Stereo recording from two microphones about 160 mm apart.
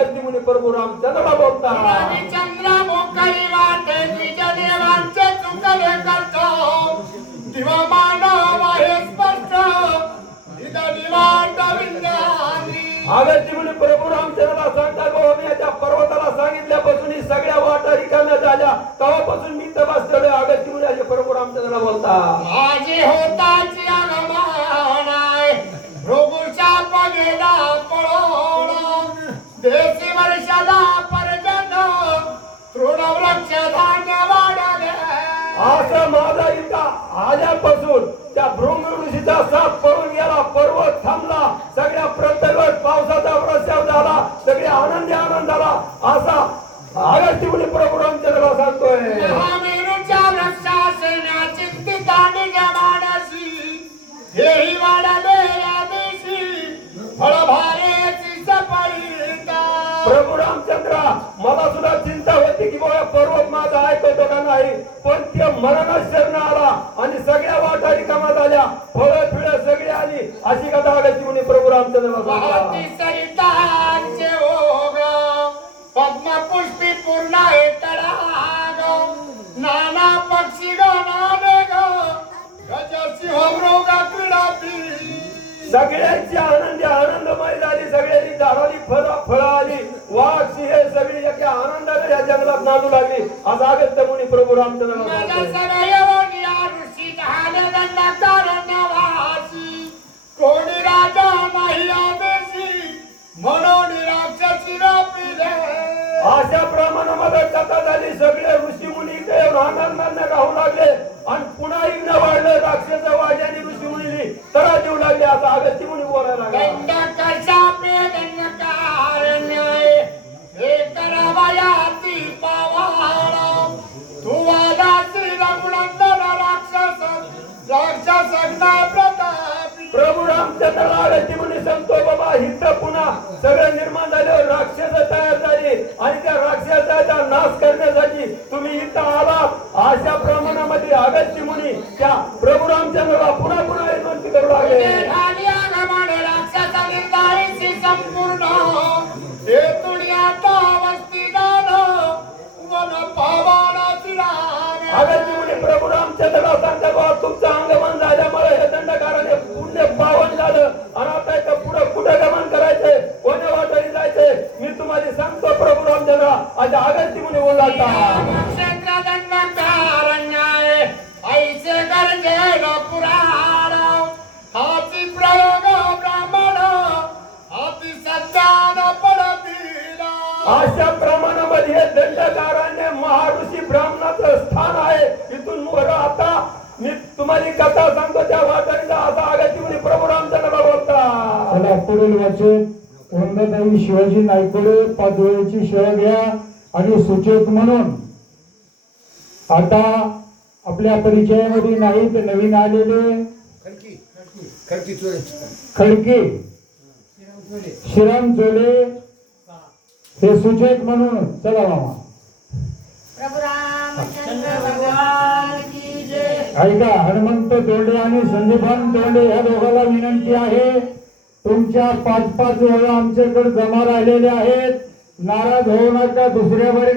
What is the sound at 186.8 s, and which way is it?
Music, 35° left (ahead or behind).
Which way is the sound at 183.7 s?
35° left (ahead or behind).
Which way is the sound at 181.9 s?
35° left (ahead or behind).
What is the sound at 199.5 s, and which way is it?
A man's voice, 35° left (ahead or behind).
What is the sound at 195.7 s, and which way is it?
A man's voice, 35° left (ahead or behind).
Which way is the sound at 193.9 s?
35° left (ahead or behind).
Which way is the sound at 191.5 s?
35° left (ahead or behind).